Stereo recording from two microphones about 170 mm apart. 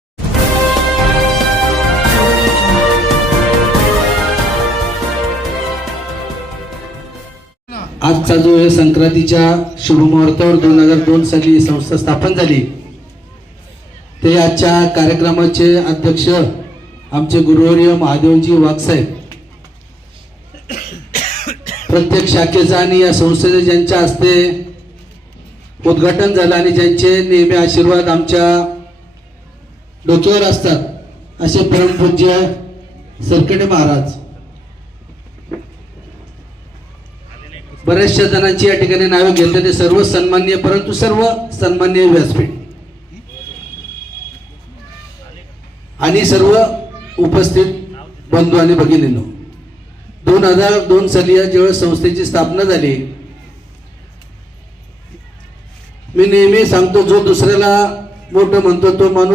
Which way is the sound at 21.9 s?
15° left (ahead or behind).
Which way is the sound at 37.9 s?
5° left (ahead or behind).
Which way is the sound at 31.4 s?
30° right (ahead or behind).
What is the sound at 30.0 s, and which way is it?
A man's voice, 50° right (ahead or behind).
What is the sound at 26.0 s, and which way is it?
A man's voice, 10° left (ahead or behind).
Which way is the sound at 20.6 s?
60° left (ahead or behind).